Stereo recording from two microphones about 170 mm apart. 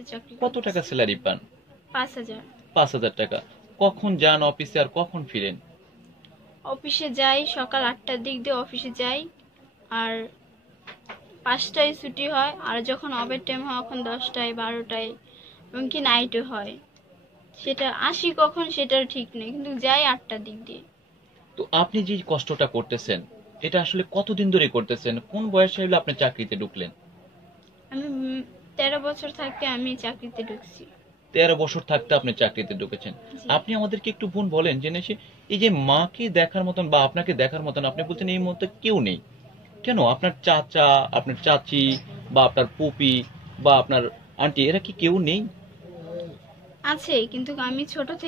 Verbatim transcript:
চাকরি। কত টাকা স্যালারি পান? পাঁচ হাজার। পাঁচ হাজার টাকা। কখন যান অফিসে আর কখন ফিরেন? অফিসে যাই সকাল আটটার দিক দিয়ে অফিসে যাই, আর পাঁচটায় ছুটি হয়, আর যখন ওভার টাইম হয় তখন দশটায় বারোটায় এমনকি নাইটও হয়। সেটা আসি কখন সেটার ঠিক নেই, কিন্তু যাই আটটার দিক দিয়ে। তো আপনি যে কষ্টটা করতেছেন এটা আসলে কতদিন ধরে করতেছেন? কোন বয়সে হলে আপনি চাকরিতে ঢুকলেন? আমি তেরো বছর থাকতে আমি চাকরিতে ঢুকছি। তেরো বছর থাকতে আপনি চাকরিতে ঢুকেছেন। আপনি আমাদেরকে একটু বোন বলেন যে এই যে মাকে দেখার মতন বা আপনাকে দেখার মতন আপনি বলছেন এই মুহূর্তে কেউ নেই, কেন? আপনার চাচা, আপনার চাচি বা আপনার পুপি বা আপনার আন্টি এরা কি কেউ নেই? আছে, কিন্তু আমি ছোট থেকে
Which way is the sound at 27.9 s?
10° left (ahead or behind).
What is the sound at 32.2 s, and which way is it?
A man's voice, 35° right (ahead or behind).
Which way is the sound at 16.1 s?
10° left (ahead or behind).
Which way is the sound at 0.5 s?
40° right (ahead or behind).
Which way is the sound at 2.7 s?
40° right (ahead or behind).